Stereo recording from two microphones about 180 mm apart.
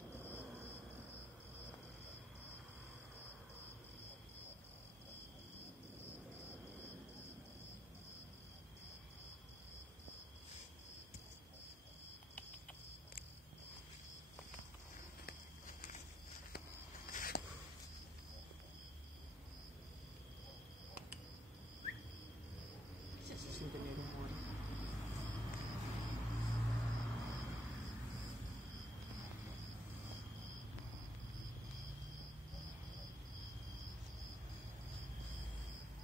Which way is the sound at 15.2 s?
45° left (ahead or behind).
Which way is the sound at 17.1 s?
50° left (ahead or behind).